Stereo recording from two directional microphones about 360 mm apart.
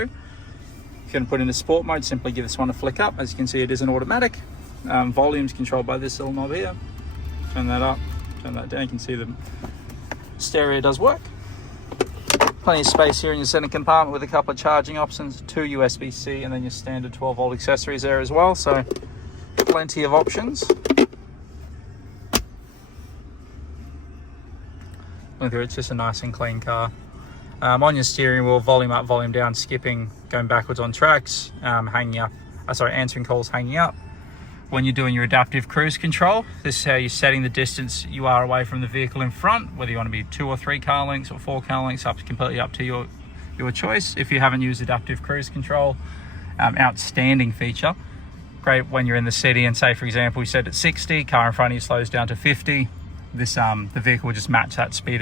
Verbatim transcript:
If you're going to put in a sport mode, simply give this one a flick up. As you can see, it is an automatic. Um, volume's controlled by this little knob here. Turn that up, turn that down. You can see the stereo does work. Plenty of space here in your center compartment with a couple of charging options, two U S B C, and then your standard twelve volt accessories there as well. So plenty of options. Look here, it's just a nice and clean car. Um, on your steering wheel, volume up, volume down, skipping, going backwards on tracks, um, hanging up, uh, sorry, answering calls hanging up. When you're doing your adaptive cruise control, this is how you're setting the distance you are away from the vehicle in front, whether you want to be two or three car lengths or four car lengths, up completely up to your, your choice. If you haven't used adaptive cruise control, um, outstanding feature. Great when you're in the city and say, for example, we set at sixty, car in front of you slows down to fifty. This um, the vehicle will just match that speed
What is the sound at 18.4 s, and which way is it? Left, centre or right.
Speech, centre.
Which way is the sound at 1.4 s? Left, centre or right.
Centre.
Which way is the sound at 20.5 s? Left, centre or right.
Left.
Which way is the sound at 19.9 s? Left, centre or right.
Centre.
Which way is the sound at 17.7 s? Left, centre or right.
Centre.